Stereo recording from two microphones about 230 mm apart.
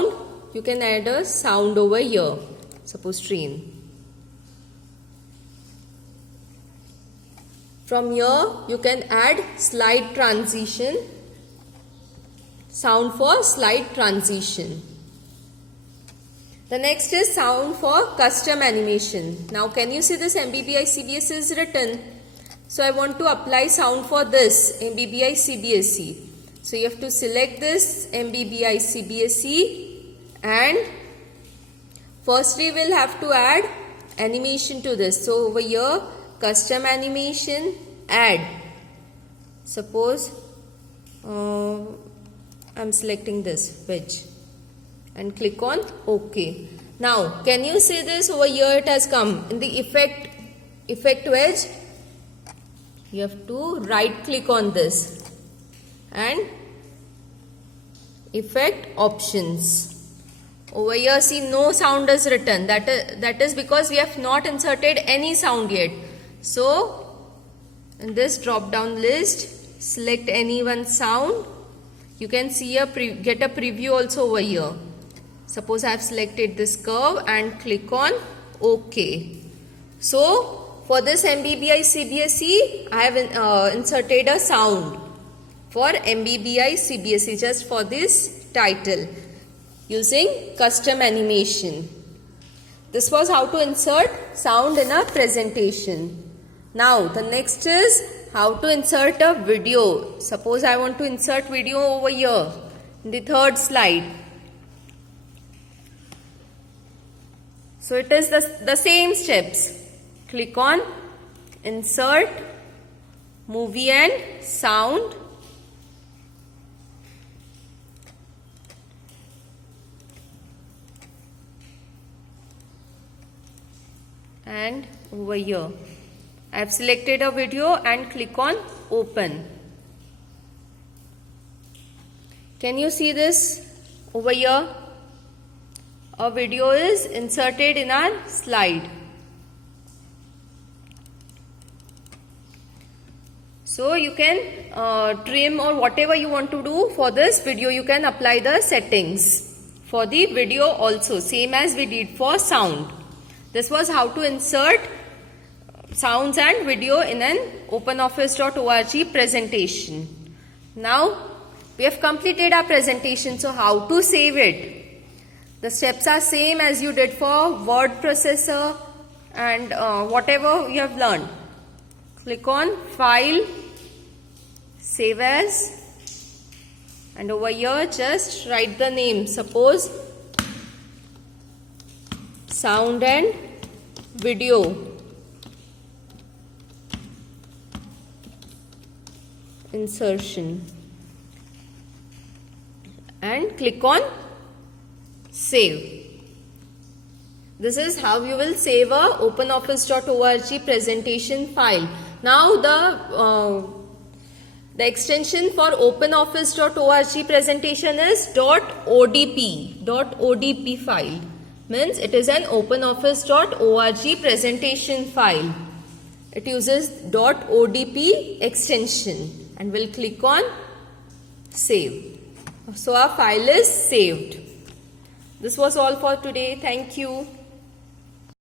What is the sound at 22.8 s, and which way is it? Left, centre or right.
A woman's voice, right.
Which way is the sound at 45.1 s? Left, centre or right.
Centre.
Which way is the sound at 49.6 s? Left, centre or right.
Centre.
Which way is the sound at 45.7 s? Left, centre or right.
Centre.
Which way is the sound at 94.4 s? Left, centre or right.
Centre.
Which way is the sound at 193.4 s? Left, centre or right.
Right.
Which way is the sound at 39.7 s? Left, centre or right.
Centre.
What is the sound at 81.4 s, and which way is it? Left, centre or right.
A woman's voice, centre.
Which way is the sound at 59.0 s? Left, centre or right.
Centre.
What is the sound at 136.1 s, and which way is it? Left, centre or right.
A man's voice, centre.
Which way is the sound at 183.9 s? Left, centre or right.
Centre.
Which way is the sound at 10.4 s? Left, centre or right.
Right.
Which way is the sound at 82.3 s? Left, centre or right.
Right.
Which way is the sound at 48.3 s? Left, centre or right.
Centre.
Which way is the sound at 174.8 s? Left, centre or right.
Centre.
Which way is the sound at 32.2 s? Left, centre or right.
Right.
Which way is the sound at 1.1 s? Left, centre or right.
Right.